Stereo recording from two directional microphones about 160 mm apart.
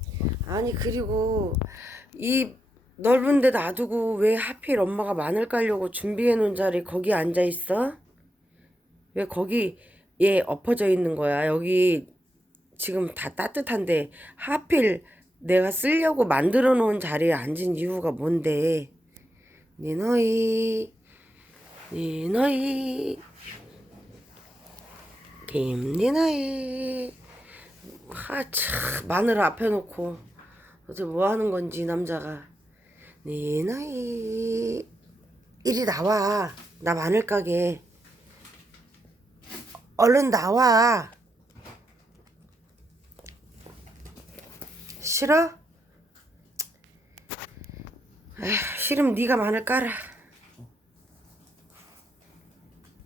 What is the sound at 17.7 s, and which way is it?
Speech, 10° right (ahead or behind).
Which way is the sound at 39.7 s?
20° right (ahead or behind).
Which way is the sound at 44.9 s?
20° right (ahead or behind).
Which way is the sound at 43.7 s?
40° right (ahead or behind).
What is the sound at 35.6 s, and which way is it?
Speech, 25° right (ahead or behind).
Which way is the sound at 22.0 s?
5° right (ahead or behind).